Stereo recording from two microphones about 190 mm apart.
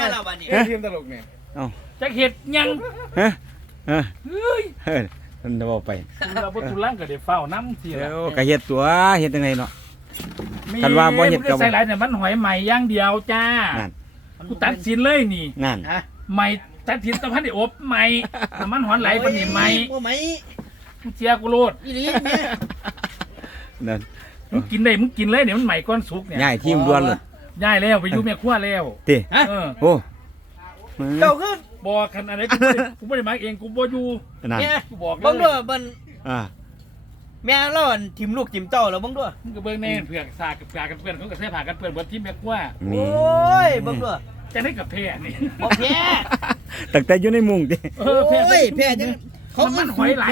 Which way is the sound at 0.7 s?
50° right (ahead or behind).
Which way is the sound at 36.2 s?
Centre (ahead or behind).